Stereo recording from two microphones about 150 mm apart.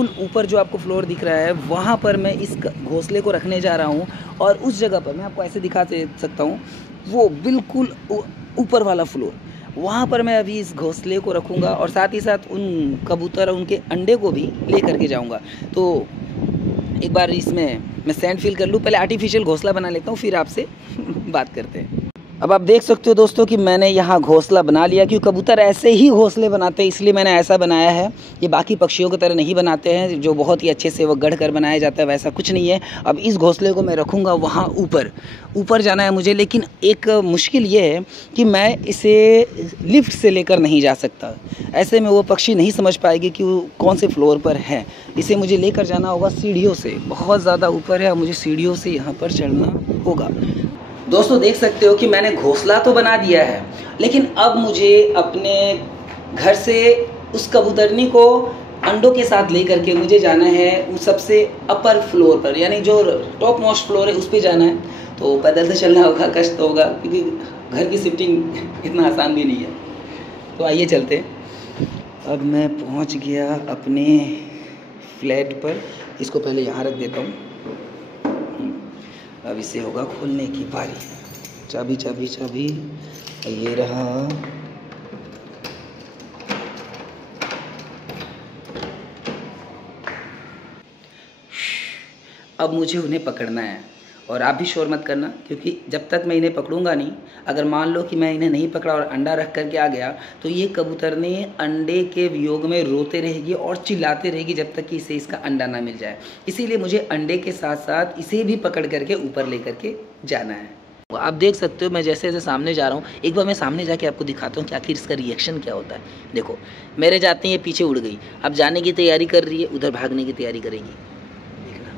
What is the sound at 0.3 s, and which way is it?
Speech, 25° left (ahead or behind).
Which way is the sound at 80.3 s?
15° right (ahead or behind).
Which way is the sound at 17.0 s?
5° right (ahead or behind).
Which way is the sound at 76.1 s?
25° right (ahead or behind).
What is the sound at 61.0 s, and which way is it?
Speech, 20° right (ahead or behind).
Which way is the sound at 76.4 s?
35° right (ahead or behind).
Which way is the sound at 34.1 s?
Centre (ahead or behind).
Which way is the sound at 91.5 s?
5° right (ahead or behind).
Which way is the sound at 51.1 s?
25° right (ahead or behind).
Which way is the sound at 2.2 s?
20° left (ahead or behind).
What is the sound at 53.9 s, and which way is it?
Speech, 35° right (ahead or behind).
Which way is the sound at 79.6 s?
Centre (ahead or behind).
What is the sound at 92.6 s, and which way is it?
A man's voice, 5° right (ahead or behind).